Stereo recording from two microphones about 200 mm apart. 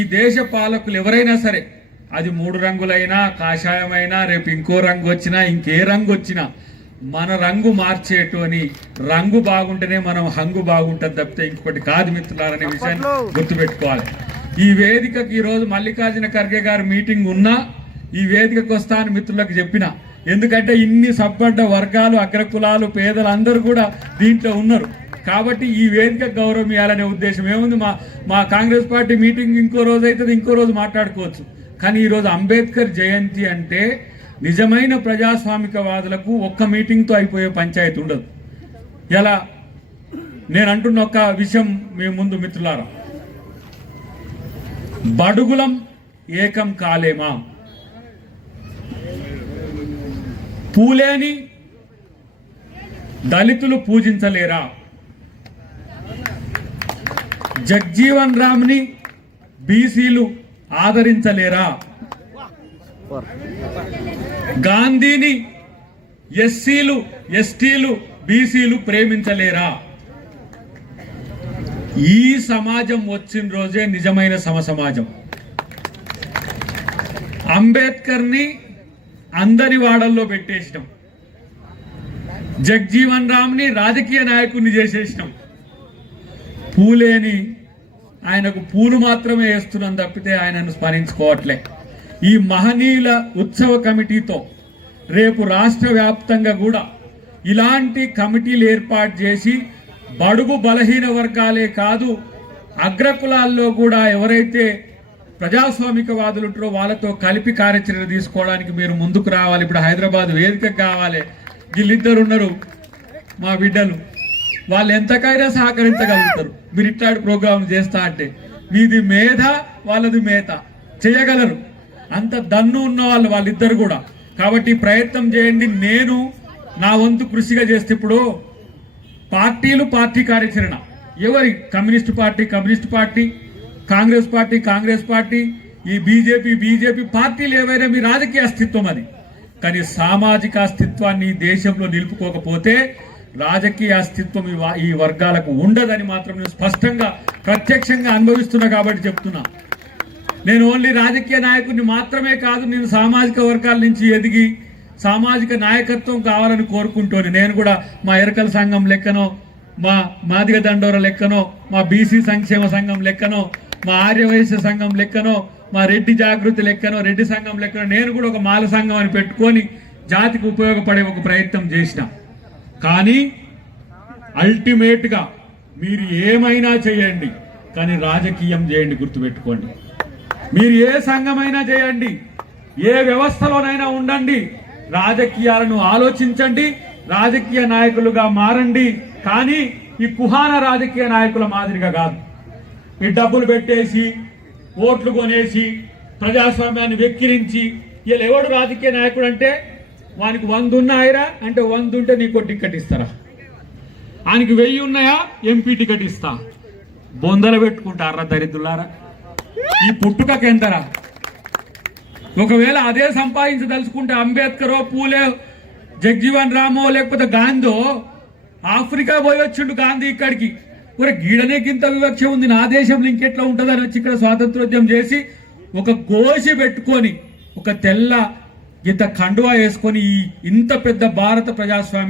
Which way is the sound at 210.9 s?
30° right (ahead or behind).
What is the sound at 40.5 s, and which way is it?
A man's voice, 45° right (ahead or behind).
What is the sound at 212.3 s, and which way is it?
A man's voice, 45° right (ahead or behind).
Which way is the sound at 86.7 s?
45° right (ahead or behind).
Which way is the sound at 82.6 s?
45° right (ahead or behind).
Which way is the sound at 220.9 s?
50° right (ahead or behind).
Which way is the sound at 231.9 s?
55° right (ahead or behind).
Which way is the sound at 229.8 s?
55° right (ahead or behind).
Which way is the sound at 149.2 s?
30° right (ahead or behind).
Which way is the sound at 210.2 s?
45° right (ahead or behind).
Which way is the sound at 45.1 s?
45° right (ahead or behind).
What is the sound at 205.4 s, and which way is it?
Speech, 35° left (ahead or behind).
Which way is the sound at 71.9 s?
45° right (ahead or behind).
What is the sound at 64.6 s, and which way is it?
A man's voice, 50° right (ahead or behind).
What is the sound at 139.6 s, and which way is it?
A man's voice, 50° right (ahead or behind).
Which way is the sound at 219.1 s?
90° right.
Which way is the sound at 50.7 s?
45° right (ahead or behind).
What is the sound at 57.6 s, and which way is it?
A man's voice, 45° right (ahead or behind).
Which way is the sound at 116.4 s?
50° right (ahead or behind).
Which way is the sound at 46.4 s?
45° right (ahead or behind).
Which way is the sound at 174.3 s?
60° right (ahead or behind).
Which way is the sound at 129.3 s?
50° right (ahead or behind).